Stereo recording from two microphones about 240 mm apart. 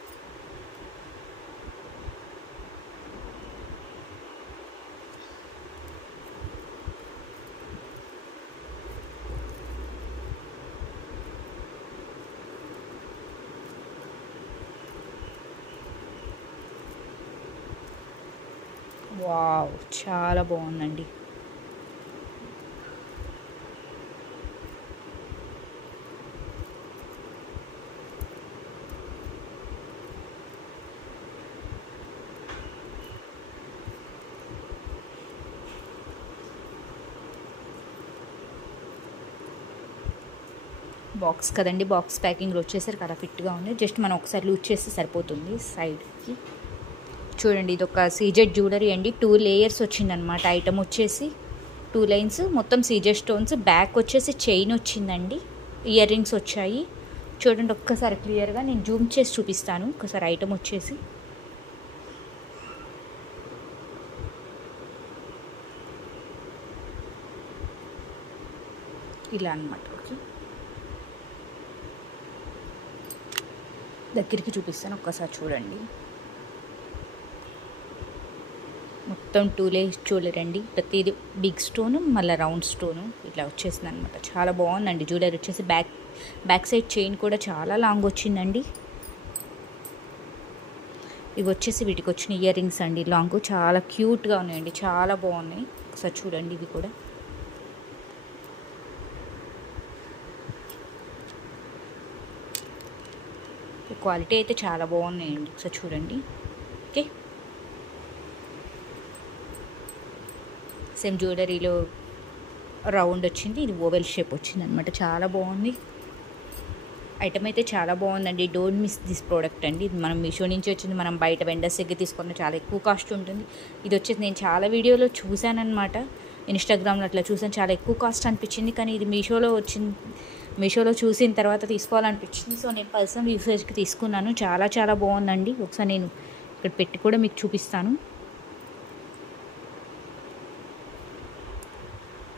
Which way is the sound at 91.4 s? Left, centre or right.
Centre.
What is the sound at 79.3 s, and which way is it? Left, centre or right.
Speech, centre.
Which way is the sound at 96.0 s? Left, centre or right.
Centre.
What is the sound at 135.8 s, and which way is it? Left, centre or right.
Speech, left.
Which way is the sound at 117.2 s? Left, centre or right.
Centre.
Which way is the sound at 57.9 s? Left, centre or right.
Centre.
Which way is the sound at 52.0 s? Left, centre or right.
Centre.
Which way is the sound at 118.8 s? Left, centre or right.
Centre.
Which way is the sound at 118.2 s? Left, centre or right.
Centre.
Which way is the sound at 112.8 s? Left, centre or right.
Centre.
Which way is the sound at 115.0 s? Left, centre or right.
Left.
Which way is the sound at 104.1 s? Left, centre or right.
Centre.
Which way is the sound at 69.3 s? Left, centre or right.
Right.